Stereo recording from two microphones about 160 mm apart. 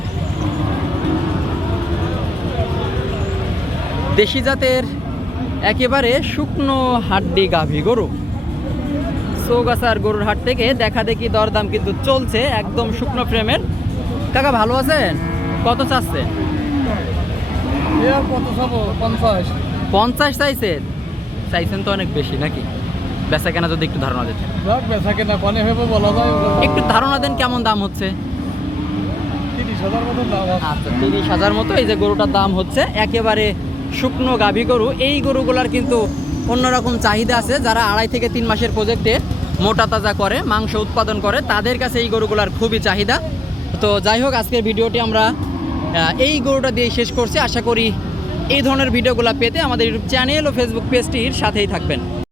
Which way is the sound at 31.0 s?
25° right (ahead or behind).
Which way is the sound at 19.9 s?
15° right (ahead or behind).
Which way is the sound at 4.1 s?
25° right (ahead or behind).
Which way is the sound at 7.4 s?
15° right (ahead or behind).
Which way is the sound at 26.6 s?
10° right (ahead or behind).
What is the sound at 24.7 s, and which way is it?
Speech, 30° right (ahead or behind).